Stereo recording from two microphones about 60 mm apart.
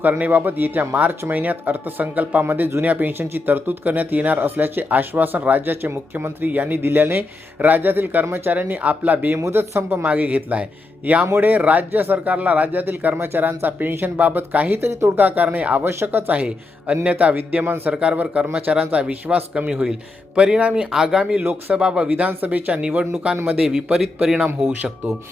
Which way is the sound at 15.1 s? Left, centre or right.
Right.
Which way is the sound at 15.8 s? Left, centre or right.
Right.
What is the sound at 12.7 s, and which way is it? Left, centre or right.
Speech, right.